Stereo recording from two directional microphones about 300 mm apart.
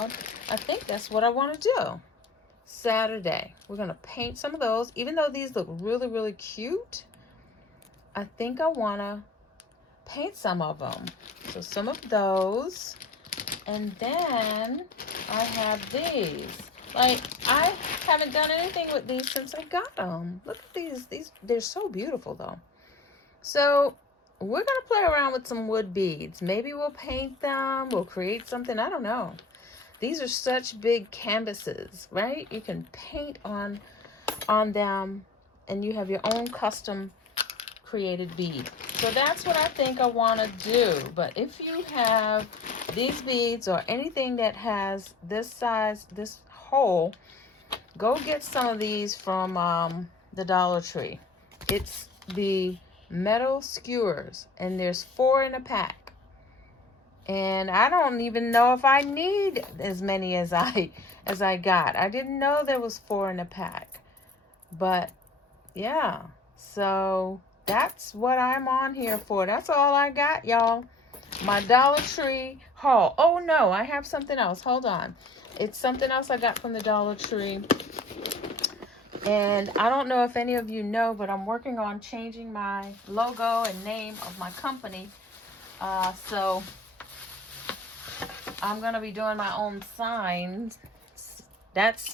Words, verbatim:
I think that's what I want to do. Saturday. We're going to paint some of those. Even though these look really, really cute, I think I want to paint some of them. So some of those. And then I have these. Like, I haven't done anything with these since I got them. Look at these. These, they're so beautiful, though. So we're going to play around with some wood beads. Maybe we'll paint them. We'll create something. I don't know. These are such big canvases, right? You can paint on, on them, and you have your own custom created bead. So that's what I think I want to do. But if you have these beads or anything that has this size, this hole, go get some of these from um, the Dollar Tree. It's the metal skewers, and there's four in a pack. And I don't even know if I need as many as I as I got. I didn't know there was four in a pack. But yeah, so that's what I'm on here for. That's all I got, y'all. My Dollar Tree haul. Oh no, I have something else. Hold on. It's something else I got from the Dollar Tree. And I don't know if any of you know, but I'm working on changing my logo and name of my company. Uh, so I'm going to be doing my own signs. That's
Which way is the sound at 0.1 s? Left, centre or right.
Left.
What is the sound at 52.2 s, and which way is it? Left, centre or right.
Speech, centre.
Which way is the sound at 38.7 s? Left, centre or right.
Left.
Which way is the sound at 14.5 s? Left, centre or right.
Left.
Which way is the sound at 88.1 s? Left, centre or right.
Centre.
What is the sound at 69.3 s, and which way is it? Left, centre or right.
Speech, centre.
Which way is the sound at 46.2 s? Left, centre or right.
Centre.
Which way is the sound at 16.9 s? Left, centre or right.
Centre.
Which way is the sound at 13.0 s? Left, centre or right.
Left.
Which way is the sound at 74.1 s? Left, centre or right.
Centre.